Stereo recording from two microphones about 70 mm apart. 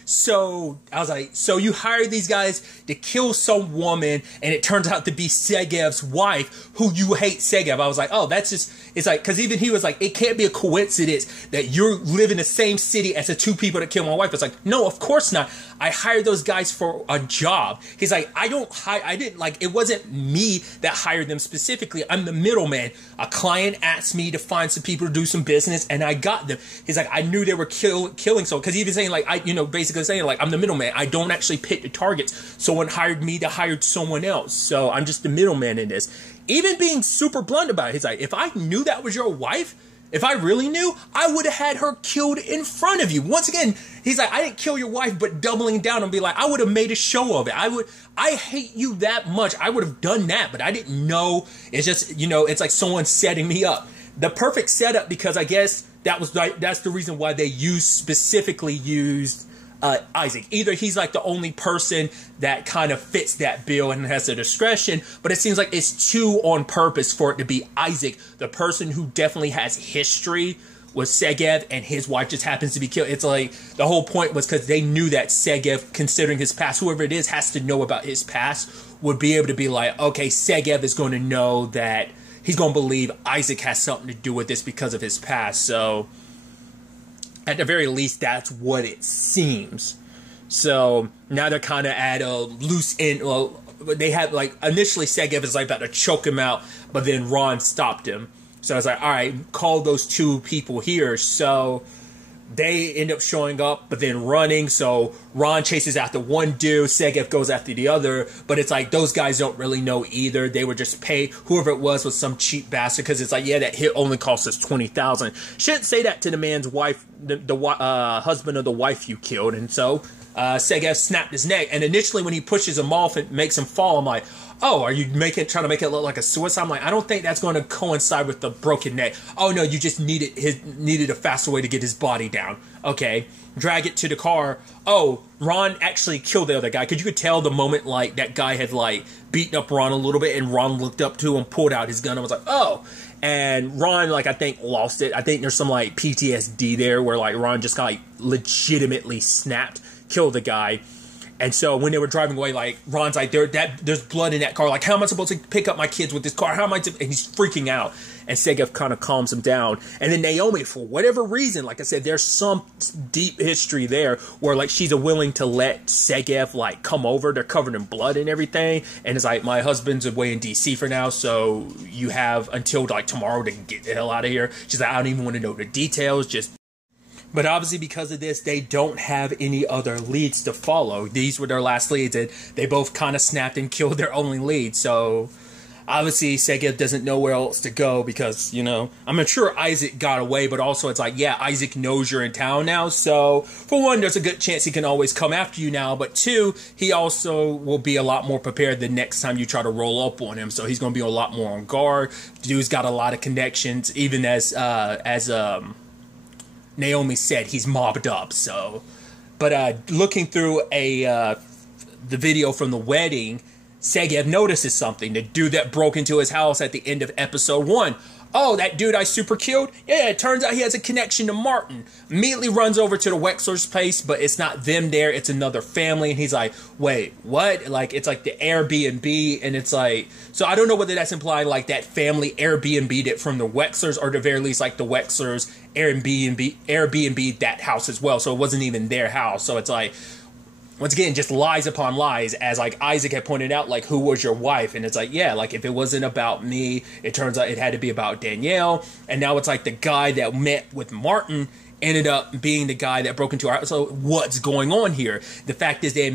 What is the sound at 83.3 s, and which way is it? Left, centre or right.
Speech, centre.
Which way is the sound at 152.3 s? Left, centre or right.
Centre.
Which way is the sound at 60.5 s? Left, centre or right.
Centre.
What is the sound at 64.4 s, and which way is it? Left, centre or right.
Speech, centre.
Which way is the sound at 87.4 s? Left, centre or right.
Centre.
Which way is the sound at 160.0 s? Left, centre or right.
Right.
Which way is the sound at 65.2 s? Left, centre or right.
Centre.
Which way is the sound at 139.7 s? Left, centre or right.
Right.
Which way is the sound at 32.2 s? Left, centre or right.
Centre.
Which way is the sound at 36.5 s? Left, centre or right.
Right.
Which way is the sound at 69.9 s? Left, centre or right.
Centre.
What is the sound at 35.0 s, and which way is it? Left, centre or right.
Speech, right.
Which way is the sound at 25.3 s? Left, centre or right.
Centre.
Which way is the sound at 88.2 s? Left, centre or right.
Right.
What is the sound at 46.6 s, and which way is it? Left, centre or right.
Speech, centre.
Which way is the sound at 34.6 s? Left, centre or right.
Right.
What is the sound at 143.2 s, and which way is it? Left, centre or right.
Speech, right.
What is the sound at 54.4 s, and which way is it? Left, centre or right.
Speech, right.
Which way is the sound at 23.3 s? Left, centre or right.
Centre.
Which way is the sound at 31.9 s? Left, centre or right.
Right.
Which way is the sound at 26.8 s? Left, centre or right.
Centre.